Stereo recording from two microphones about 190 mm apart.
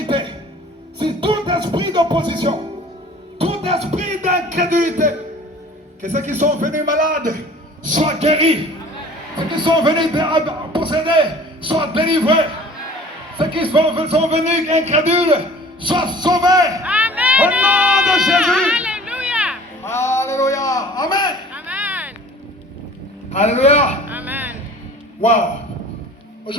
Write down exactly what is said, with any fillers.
sur tout esprit d'opposition, tout esprit d'incrédulité, que ceux qui sont venus malades soient guéris, ceux qui sont venus possédés soient délivrés, ceux qui sont, sont venus incrédules soient sauvés. Amen. Au nom de Jésus. Alléluia. Alléluia. Amen. Amen. Alléluia. Amen. Wow.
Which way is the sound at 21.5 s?
10° right (ahead or behind).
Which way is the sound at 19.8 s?
15° left (ahead or behind).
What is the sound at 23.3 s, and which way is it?
A man's voice, 35° left (ahead or behind).